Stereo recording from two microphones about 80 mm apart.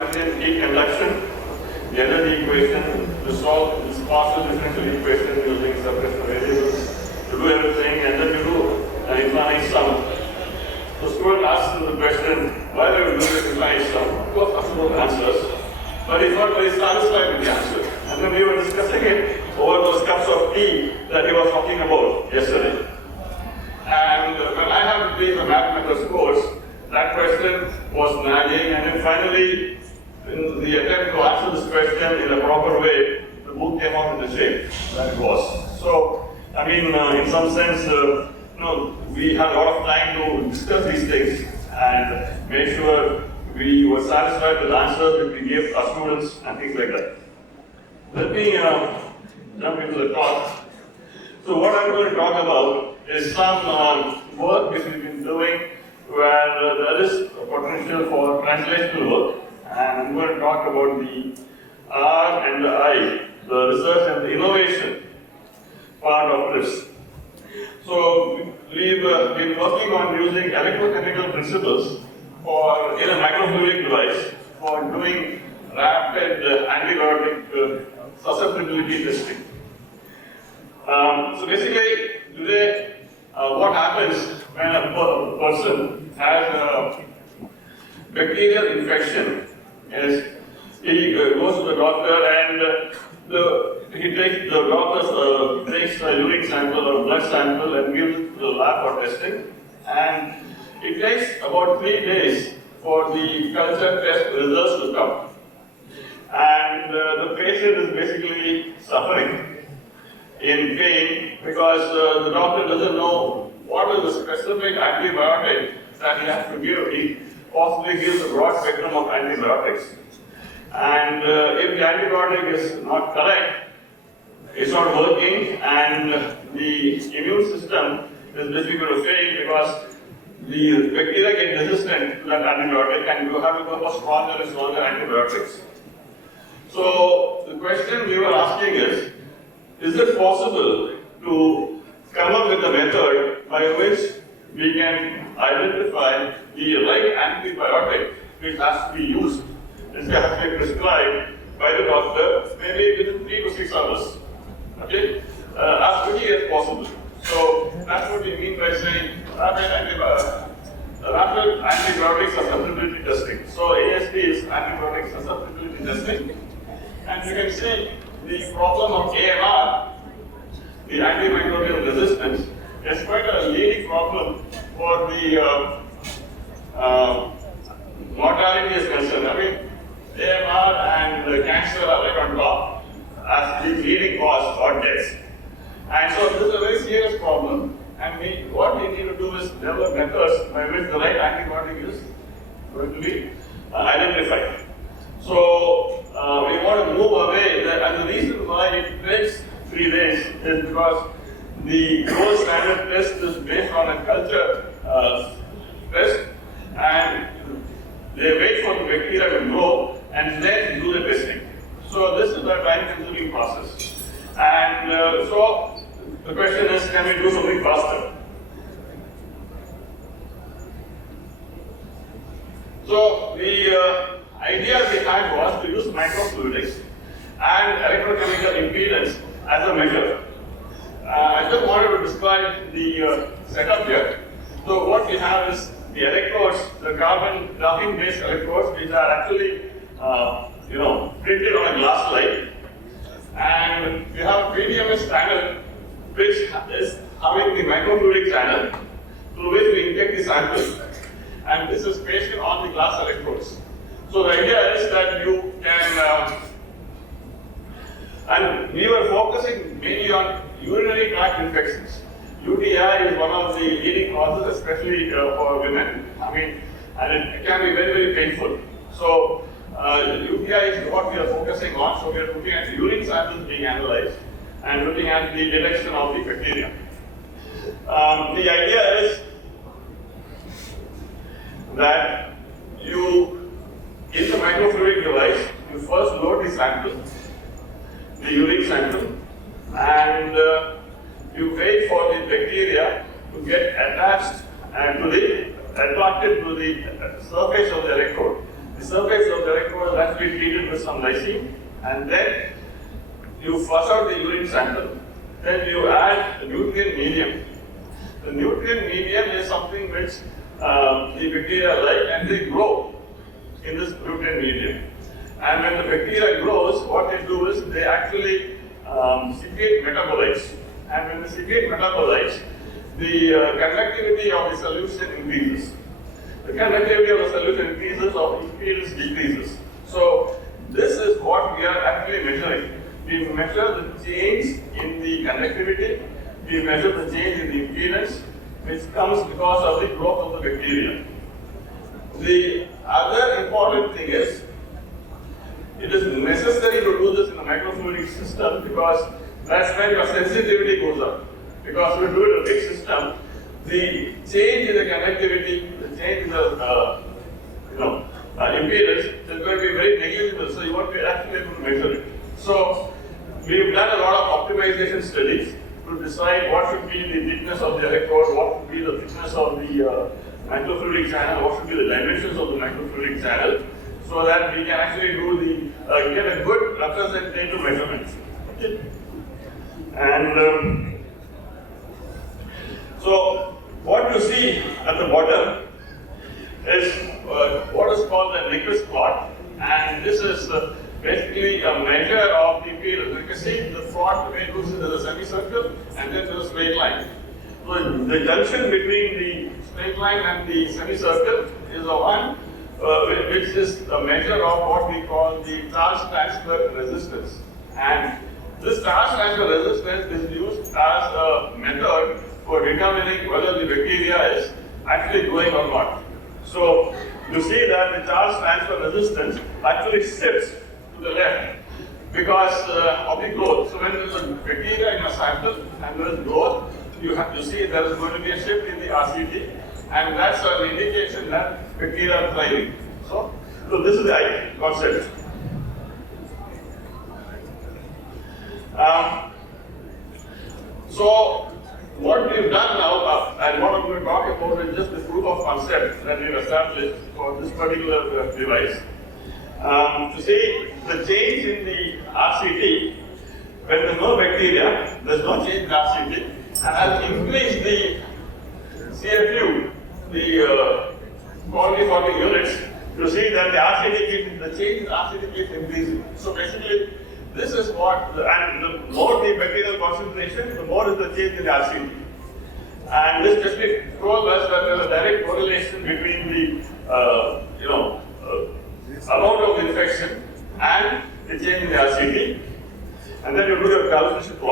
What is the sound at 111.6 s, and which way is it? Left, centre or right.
A man's voice, left.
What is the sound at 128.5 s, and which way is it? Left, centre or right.
A man's voice, left.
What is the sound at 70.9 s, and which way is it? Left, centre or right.
A man's voice, left.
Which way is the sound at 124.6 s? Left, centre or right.
Left.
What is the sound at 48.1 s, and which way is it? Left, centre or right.
A man's voice, left.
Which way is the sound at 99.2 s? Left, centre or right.
Left.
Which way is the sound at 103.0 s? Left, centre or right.
Left.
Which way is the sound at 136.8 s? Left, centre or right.
Left.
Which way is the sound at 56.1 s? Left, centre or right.
Left.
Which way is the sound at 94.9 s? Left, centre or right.
Left.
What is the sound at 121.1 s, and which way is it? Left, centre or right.
A man's voice, left.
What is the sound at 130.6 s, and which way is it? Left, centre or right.
A man's voice, left.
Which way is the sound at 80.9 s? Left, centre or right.
Left.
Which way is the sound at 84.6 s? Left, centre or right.
Left.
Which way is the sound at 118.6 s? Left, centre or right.
Left.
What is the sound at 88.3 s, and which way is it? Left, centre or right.
A man's voice, left.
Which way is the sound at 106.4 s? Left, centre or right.
Left.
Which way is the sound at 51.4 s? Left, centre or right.
Left.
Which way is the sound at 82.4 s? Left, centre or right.
Left.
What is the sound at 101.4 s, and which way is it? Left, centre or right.
A man's voice, left.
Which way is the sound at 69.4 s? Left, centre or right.
Left.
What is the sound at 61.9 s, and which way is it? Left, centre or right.
A man's voice, left.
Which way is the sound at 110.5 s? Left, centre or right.
Left.